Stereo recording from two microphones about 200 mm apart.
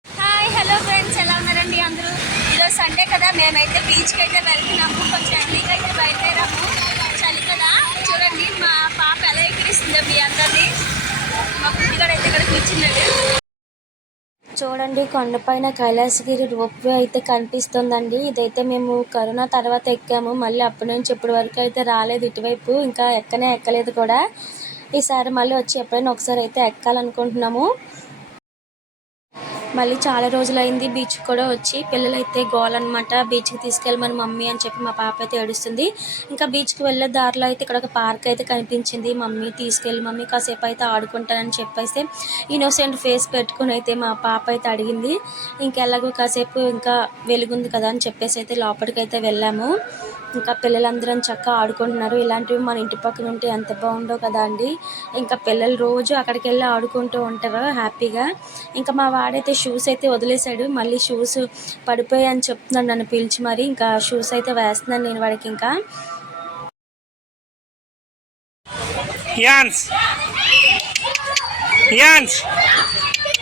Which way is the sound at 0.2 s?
10° right (ahead or behind).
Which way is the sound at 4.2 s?
15° right (ahead or behind).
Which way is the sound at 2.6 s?
10° right (ahead or behind).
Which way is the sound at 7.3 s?
20° right (ahead or behind).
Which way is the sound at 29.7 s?
15° right (ahead or behind).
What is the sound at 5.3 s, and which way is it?
Vehicle, 10° right (ahead or behind).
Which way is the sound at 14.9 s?
15° right (ahead or behind).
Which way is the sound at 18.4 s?
15° right (ahead or behind).